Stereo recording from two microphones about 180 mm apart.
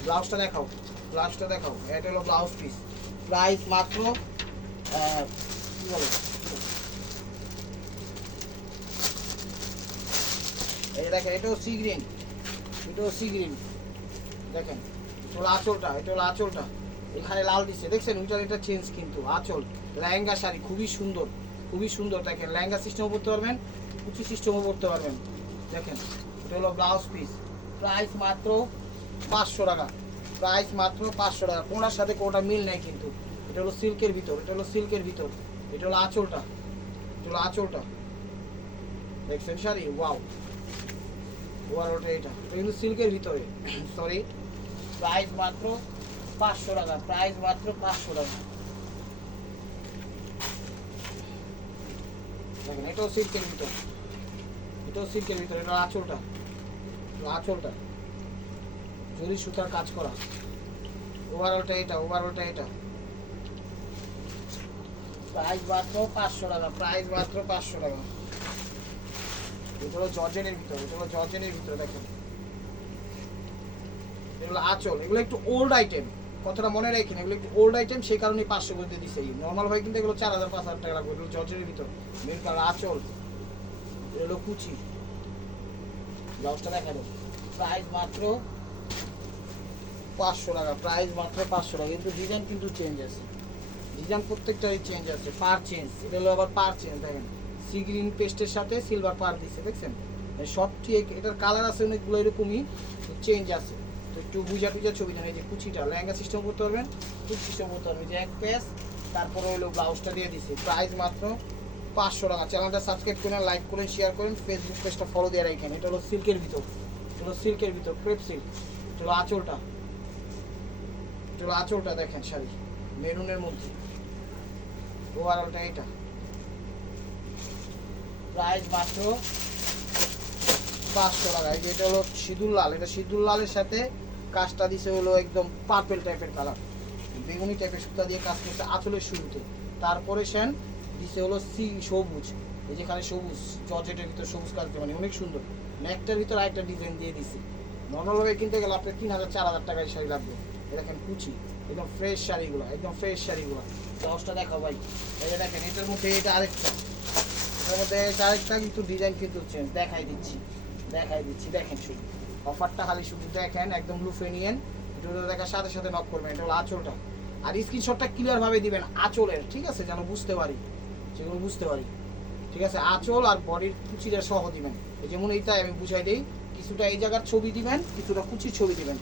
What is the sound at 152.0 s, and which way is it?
Speech, 30° left (ahead or behind).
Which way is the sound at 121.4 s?
30° left (ahead or behind).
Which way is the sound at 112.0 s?
30° left (ahead or behind).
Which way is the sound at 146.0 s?
30° left (ahead or behind).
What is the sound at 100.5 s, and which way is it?
Speech, 30° left (ahead or behind).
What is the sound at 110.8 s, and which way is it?
Speech, 25° left (ahead or behind).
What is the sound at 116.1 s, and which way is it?
Speech, 35° left (ahead or behind).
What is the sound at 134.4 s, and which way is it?
Speech, 20° left (ahead or behind).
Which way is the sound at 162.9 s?
25° left (ahead or behind).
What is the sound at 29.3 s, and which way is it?
Speech, 30° left (ahead or behind).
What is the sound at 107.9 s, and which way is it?
Speech, 55° left (ahead or behind).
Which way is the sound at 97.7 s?
30° left (ahead or behind).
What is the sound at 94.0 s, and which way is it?
Speech, 25° left (ahead or behind).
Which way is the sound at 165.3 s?
25° left (ahead or behind).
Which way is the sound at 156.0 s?
45° left (ahead or behind).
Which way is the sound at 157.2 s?
15° left (ahead or behind).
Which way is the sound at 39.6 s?
30° left (ahead or behind).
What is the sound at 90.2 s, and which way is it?
Speech, 20° left (ahead or behind).